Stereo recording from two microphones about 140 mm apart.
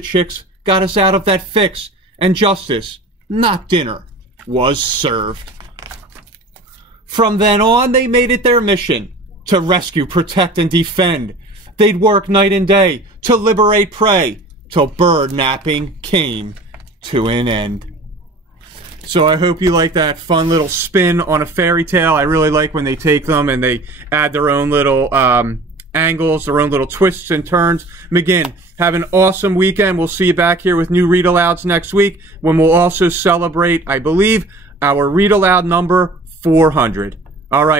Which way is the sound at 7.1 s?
30° right (ahead or behind).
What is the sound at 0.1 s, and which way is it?
Speech, 35° right (ahead or behind).